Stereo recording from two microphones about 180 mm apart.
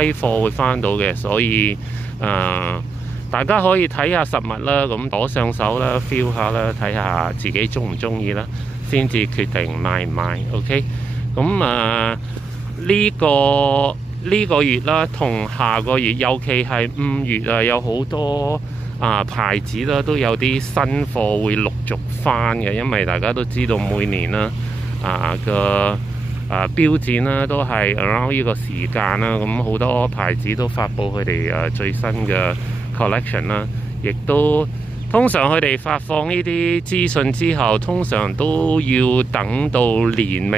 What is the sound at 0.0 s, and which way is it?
Speech, 10° left (ahead or behind).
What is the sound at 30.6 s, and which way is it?
Speech, 25° left (ahead or behind).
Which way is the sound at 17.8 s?
25° left (ahead or behind).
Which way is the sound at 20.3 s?
5° left (ahead or behind).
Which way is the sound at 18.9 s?
5° left (ahead or behind).